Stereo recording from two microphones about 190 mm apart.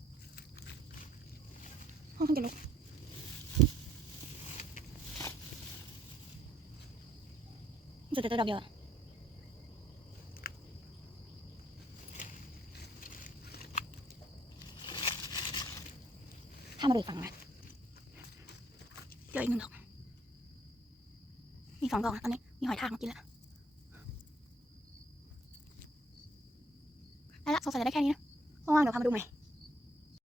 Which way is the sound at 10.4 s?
50° left (ahead or behind).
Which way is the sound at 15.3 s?
20° left (ahead or behind).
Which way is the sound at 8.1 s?
25° right (ahead or behind).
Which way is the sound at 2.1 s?
50° right (ahead or behind).